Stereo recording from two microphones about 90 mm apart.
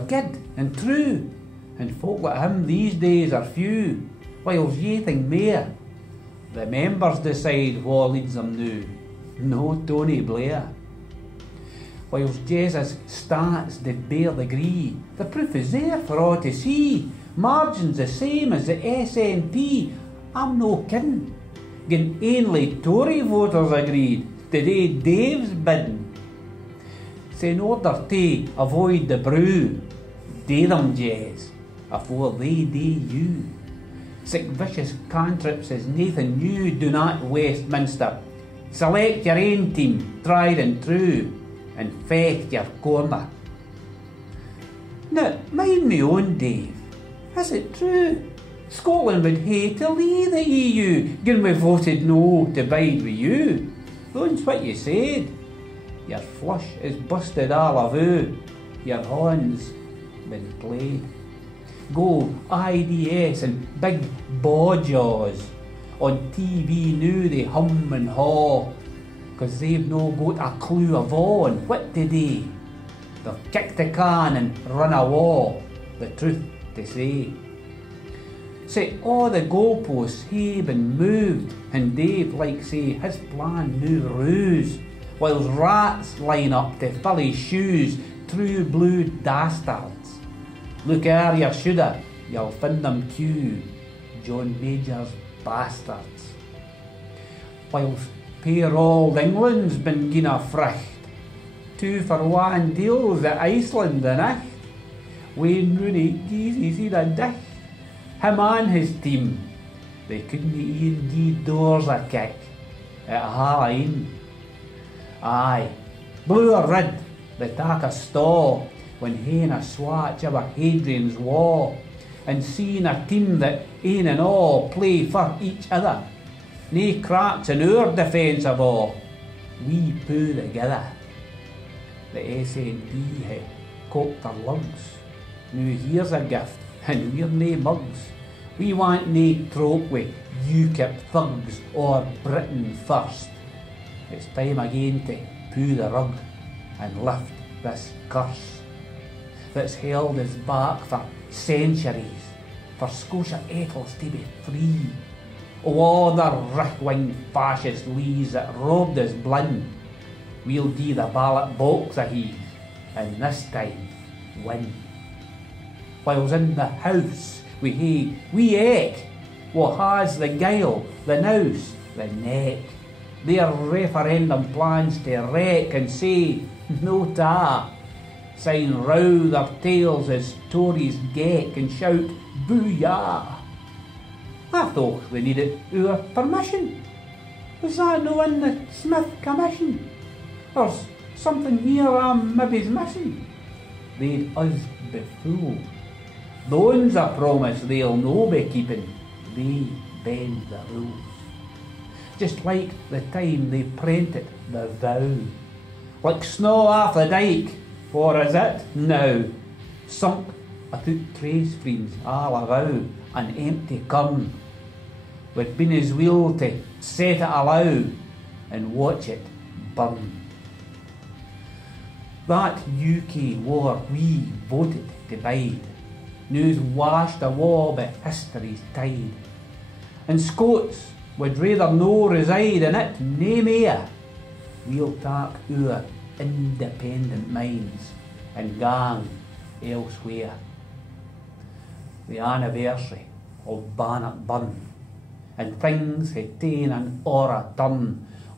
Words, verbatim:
good and true, and folk like him these days are few, whiles ye think mair. The members decide wha leads them noo, no Tony Blair. Whiles Jesus stats did barely agree, the proof is there for all to see. Margin's the same as the S N P, I'm no kidding. Gin only Tory voters agreed, today Dave's bidding. So in order to avoid the brew, do them Jez, afore they do you. Sick vicious cantrips is nothing new, do not Westminster. Select your own team, tried and true, and fecht your corner. Now, mind me own Dave, is it true? Scotland would hate to leave the E U, gin we voted no to bide with you. That's what you said. Your flush is busted all of you, your horns been played. Go I D S and big bawjaws. On T V now they hum and haw, cause they've no got a clue of on what to do. They've kicked the can and run a wall, the truth to say. Say all the goalposts have been moved, and Dave like say his plan new ruse, whiles rats line up to fill his shoes, true blue dastards. Look ere you shoulda, you'll find them queue, John Major's bastards. Whilst poor old England's been gin a fricht, two for one deals at Iceland the night. Wayne Rooney gies he's in a dick, him and his team, they couldn't even gie doors a kick at Halloween. Aye, blue or red, they tak a stall when hain a swatch of a Hadrian's Wall, and seeing a team that ane and all play for each other. Nae cracks in our defence of all, we poo together. The S N P hae cocked their lugs, now here's a gift, and we're nae mugs. We want nae trope with UKIP thugs or Britain first. It's time again to poo the rug and lift this curse that's held us back for centuries, for Scotia Etals to be free. O all the right-wing fascist lees that robbed us blind, we'll gie the ballot box a heave, and this time win. Whiles in the house we hae we ek, wha has the guile, the nous, the neck, their referendum plans to wreck and say no ta. Sign row their tails as Tories geck and shout booyah. I thought they needed our permission. Was that no in the Smith Commission? Or something here I'm maybe's missing? They'd us be fooled. Those a promise they'll no be keeping, they bend the rules. Just like the time they printed the vow. Like snow off the dyke, for is it now? Sunk athoot trace frames all avow, an empty curn. Would been his will to set it alow and watch it burn. That U K war we voted to bide, now's washed awa by history's tide. And Scots would rather no reside in it, nae mair. We'll tak our independent minds and gang elsewhere. The anniversary of Bannockburn, and things hae ta'en an aura turn,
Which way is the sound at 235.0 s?
15° left (ahead or behind).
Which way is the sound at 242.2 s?
5° left (ahead or behind).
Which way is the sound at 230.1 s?
10° left (ahead or behind).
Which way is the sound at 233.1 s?
10° left (ahead or behind).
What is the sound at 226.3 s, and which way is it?
Speech, 5° left (ahead or behind).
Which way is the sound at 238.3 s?
10° left (ahead or behind).